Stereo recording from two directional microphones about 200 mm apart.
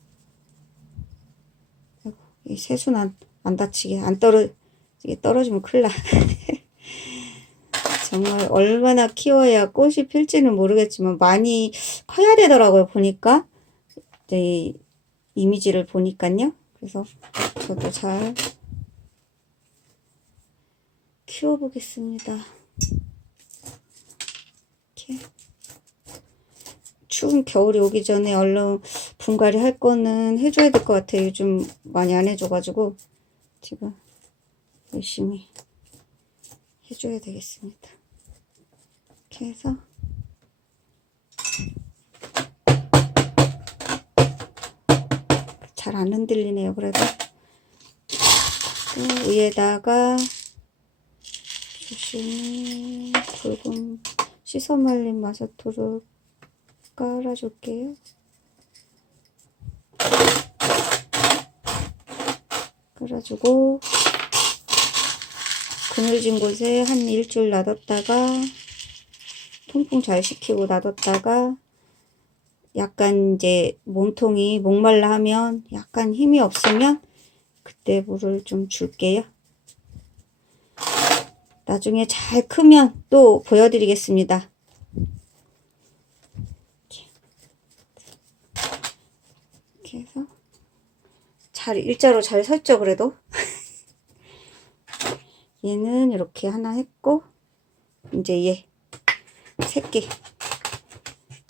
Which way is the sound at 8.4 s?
40° left (ahead or behind).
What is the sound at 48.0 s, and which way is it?
Crunch, 25° left (ahead or behind).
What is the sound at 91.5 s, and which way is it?
Speech, 5° right (ahead or behind).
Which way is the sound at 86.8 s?
30° left (ahead or behind).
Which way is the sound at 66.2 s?
35° left (ahead or behind).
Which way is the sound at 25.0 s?
35° left (ahead or behind).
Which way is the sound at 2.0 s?
35° left (ahead or behind).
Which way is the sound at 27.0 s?
35° left (ahead or behind).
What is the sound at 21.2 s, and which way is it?
Speech, 40° left (ahead or behind).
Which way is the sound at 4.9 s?
35° left (ahead or behind).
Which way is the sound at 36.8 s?
40° left (ahead or behind).